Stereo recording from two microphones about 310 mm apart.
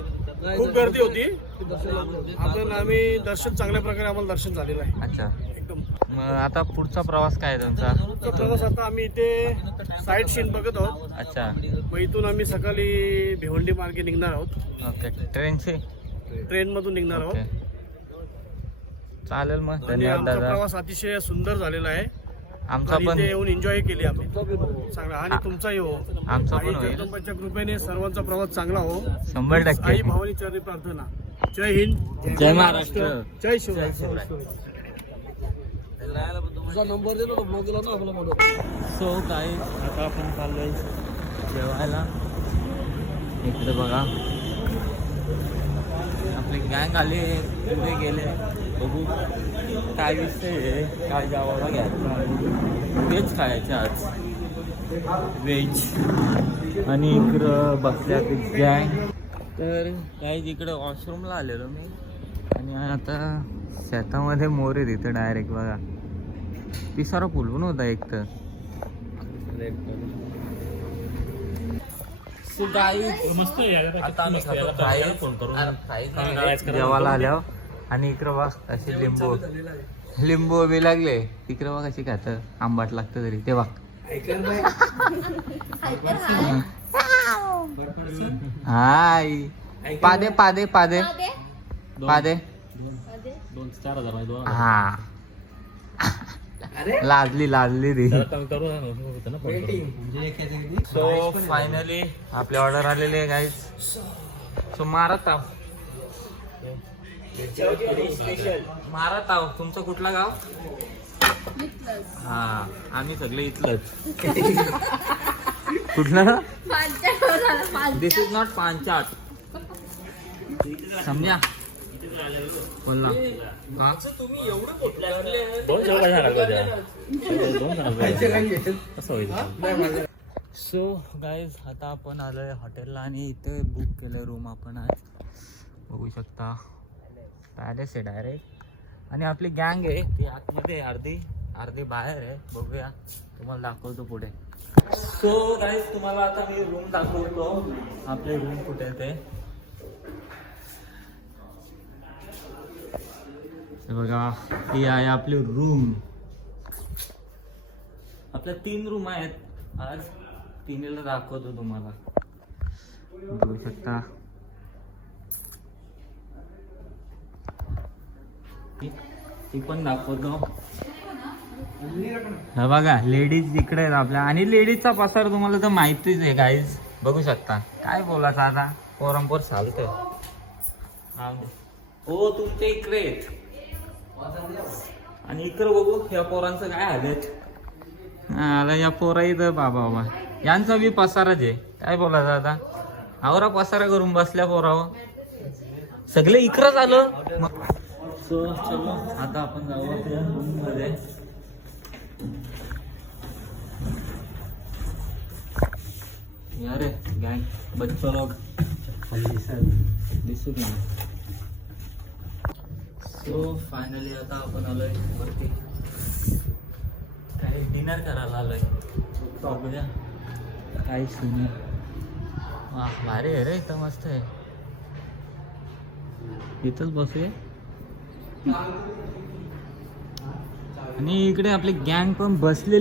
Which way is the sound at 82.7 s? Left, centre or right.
Centre.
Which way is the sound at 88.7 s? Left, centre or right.
Centre.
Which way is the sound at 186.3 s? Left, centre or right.
Centre.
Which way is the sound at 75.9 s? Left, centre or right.
Centre.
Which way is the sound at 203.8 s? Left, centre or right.
Centre.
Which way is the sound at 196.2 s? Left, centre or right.
Centre.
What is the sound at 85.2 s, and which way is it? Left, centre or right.
Speech, centre.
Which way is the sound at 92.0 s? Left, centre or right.
Centre.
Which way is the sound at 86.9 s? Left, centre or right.
Centre.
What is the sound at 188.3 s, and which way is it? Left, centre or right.
A man's voice, centre.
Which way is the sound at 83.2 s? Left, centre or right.
Centre.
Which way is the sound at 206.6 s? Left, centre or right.
Centre.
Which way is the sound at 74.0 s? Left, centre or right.
Centre.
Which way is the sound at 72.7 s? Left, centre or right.
Centre.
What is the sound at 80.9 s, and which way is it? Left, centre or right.
Speech, centre.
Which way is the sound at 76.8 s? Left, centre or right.
Centre.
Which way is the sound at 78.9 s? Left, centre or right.
Centre.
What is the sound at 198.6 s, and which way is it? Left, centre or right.
Speech, left.